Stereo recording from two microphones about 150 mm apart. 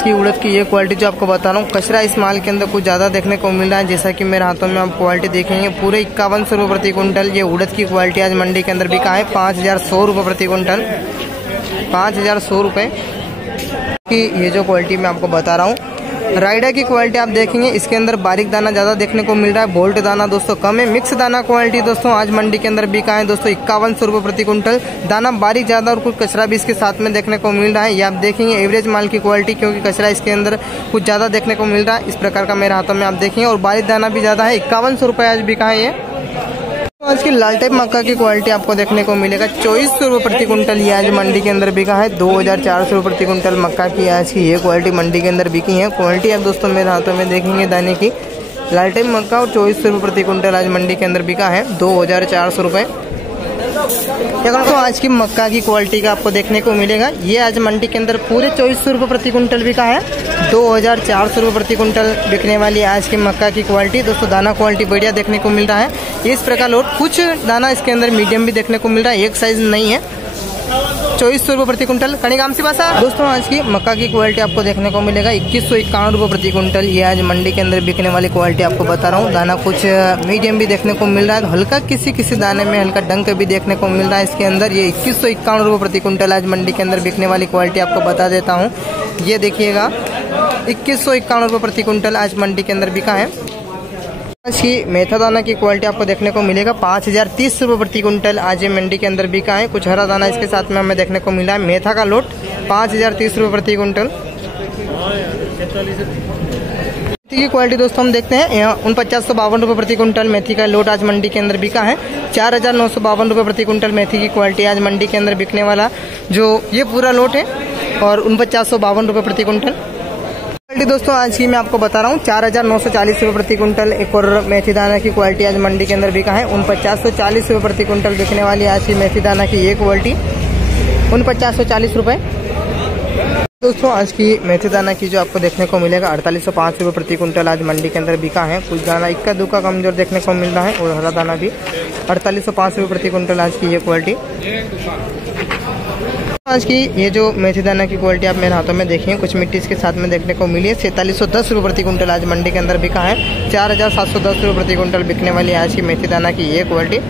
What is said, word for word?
की उड़द की ये क्वालिटी जो आपको बता रहा हूँ, कचरा इस माल के अंदर कुछ ज्यादा देखने को मिल रहा है। जैसा कि मेरे हाथों में आप क्वालिटी देखेंगे, पूरे इक्यावन सौ रुपये प्रति क्विंटल ये उड़द की क्वालिटी आज मंडी के अंदर बिका है। पाँच हजार सौ रुपये प्रति क्विंटल, पाँच हजार सौ रुपये की ये जो क्वालिटी मैं आपको बता रहा हूँ। राइडा की क्वालिटी आप देखेंगे, इसके अंदर बारीक दाना ज्यादा देखने को मिल रहा है, बोल्ट दाना दोस्तों कम है। मिक्स दाना क्वालिटी दोस्तों आज मंडी के अंदर बिका है दोस्तों इक्यावन सौ रुपये प्रति क्विंटल। दाना बारीक ज्यादा और कुछ कचरा भी इसके साथ में देखने को मिल रहा है। ये आप देखेंगे एवरेज माल की क्वालिटी, क्योंकि कचरा इसके अंदर कुछ ज्यादा देखने को मिल रहा है। इस प्रकार का मेरे हाथों में आप देखेंगे, और बारीक दाना भी ज्यादा है। इक्यावन सौ रुपये आज बिका है ये। आज की लाल टाइप मक्का की क्वालिटी आपको देखने को मिलेगा चौबीस सौ रुपये प्रति क्विंटल, ये आज मंडी के अंदर बिका है। दो हजार चार सौ रुपये प्रति क्विंटल मक्का की आज की ये क्वालिटी मंडी के अंदर बिकी है। क्वालिटी आप दोस्तों मेरे हाथों में देखेंगे दाने की, लाल टाइप मक्का और चौबीस सौ रुपये प्रति क्विंटल आज मंडी के अंदर बिका है। दो हजार चार सौ रुपये तो आज की मक्का की क्वालिटी का आपको देखने को मिलेगा। ये आज मंडी के अंदर पूरे चौबीस सौ रुपये प्रति क्विंटल बिका है। दो हजार चार सौ रुपये प्रति क्विंटल बिकने वाली आज की मक्का की क्वालिटी दोस्तों। दाना क्वालिटी बढ़िया देखने को मिल रहा है इस प्रकार, और कुछ दाना इसके अंदर मीडियम भी देखने को मिल रहा है, एक साइज नहीं है। चौबीस सौ रुपये प्रति क्विंटल कणिगाम सी भाषा दोस्तों। आज की मक्का की क्वालिटी आपको देखने को मिलेगा इक्कीस सौ इक्यावन रुपये प्रति क्विंटल, ये आज मंडी के अंदर बिकने वाली क्वालिटी आपको बता रहा हूँ। दाना कुछ मीडियम भी देखने को मिल रहा है, हल्का किसी किसी दाने में हल्का डंक भी देखने को मिल रहा है इसके अंदर। ये इक्कीस सौ इक्यावन रुपये प्रति क्विंटल आज मंडी के अंदर बिकने वाली क्वालिटी आपको बता देता हूँ। ये देखिएगा इक्कीस सौ इक्यावन रुपये प्रति क्विंटल आज मंडी के अंदर बिका है। आज की मेथा दाना की क्वालिटी आपको देखने को मिलेगा पाँच हजार तीस रुपये प्रति क्विंटल आज ये मंडी के अंदर बिका है। कुछ हरा दाना इसके साथ में हमें देखने को मिला है। मेथा का लोट पाँच हजार तीस रुपये प्रति क्विंटल की क्वालिटी दोस्तों हम देखते हैं। यहाँ उनपचास सौ बावन रुपये प्रति क्विंटल मेथी का लोट आज मंडी के अंदर बिका है। चार हजार नौ सौ बावन रुपये प्रति क्विंटल मेथी की क्वालिटी आज मंडी के अंदर बिकने वाला जो ये पूरा लोट है, और उनपचास सौ बावन रुपये प्रति क्विंटल दोस्तों। आज की मैं आपको बता रहा हूँ चार हजार नौ सौ चालीस रुपये प्रति क्विंटल एक और मेथी दाना की क्वालिटी आज मंडी के अंदर बिका है। उनपचास सौ चालीस रुपये प्रति क्विंटल बिकने वाली आज की मेथी दाना की ये क्वालिटी, उनपचास सौ चालीस रुपये दोस्तों। आज की मेथी दाना की जो आपको देखने को मिलेगा अड़तालीस सौ पाँच रुपये प्रति क्विंटल आज मंडी के अंदर बिका है। कुछ दाना इक्का दुक्का कमजोर देखने को मिल रहा है, और हरा दाना भी अड़तालीस सौ पाँच रुपये प्रति क्विंटल आज की ये क्वालिटी। आज की ये जो मेथी दाना की क्वालिटी आप मेरे हाथों में देखिए, कुछ मिट्टी इसके साथ में देखने को मिली है। सैंतालीस सौ दस रुपये प्रति क्विंटल आज मंडी के अंदर बिका है। चार हजार सात सौ दस रुपये प्रति क्विंटल बिकने वाली आज की मेथी दाना की ये क्वालिटी।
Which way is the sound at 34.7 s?
20° right (ahead or behind).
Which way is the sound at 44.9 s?
Centre (ahead or behind).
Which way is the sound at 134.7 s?
Centre (ahead or behind).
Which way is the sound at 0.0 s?
5° right (ahead or behind).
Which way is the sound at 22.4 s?
Centre (ahead or behind).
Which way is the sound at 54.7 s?
5° left (ahead or behind).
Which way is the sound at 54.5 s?
10° right (ahead or behind).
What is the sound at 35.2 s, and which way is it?
A woman's voice, 5° right (ahead or behind).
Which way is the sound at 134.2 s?
25° right (ahead or behind).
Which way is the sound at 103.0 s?
Centre (ahead or behind).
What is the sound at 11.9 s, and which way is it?
Speech, centre (ahead or behind).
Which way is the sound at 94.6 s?
5° right (ahead or behind).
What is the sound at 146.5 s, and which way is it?
Speech, centre (ahead or behind).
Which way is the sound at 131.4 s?
25° right (ahead or behind).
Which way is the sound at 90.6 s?
Centre (ahead or behind).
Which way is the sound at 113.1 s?
5° right (ahead or behind).